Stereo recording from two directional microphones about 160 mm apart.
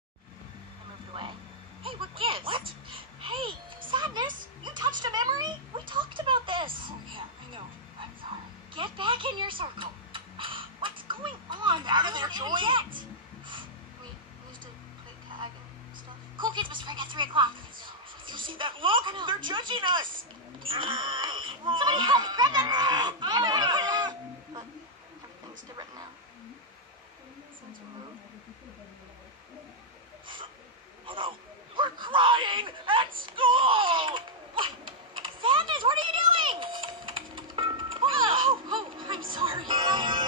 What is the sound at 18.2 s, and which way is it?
Speech, 30° right (ahead or behind).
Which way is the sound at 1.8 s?
35° right (ahead or behind).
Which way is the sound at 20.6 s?
30° right (ahead or behind).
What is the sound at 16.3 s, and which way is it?
Music, 30° right (ahead or behind).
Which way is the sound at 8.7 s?
30° right (ahead or behind).